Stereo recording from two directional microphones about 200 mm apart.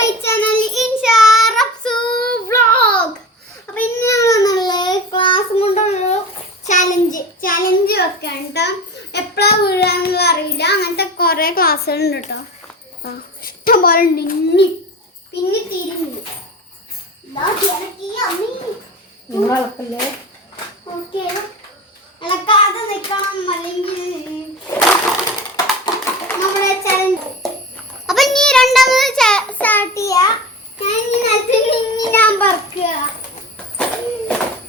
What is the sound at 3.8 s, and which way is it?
Child singing, 10° left (ahead or behind).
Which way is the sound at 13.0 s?
45° left (ahead or behind).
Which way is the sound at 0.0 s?
10° left (ahead or behind).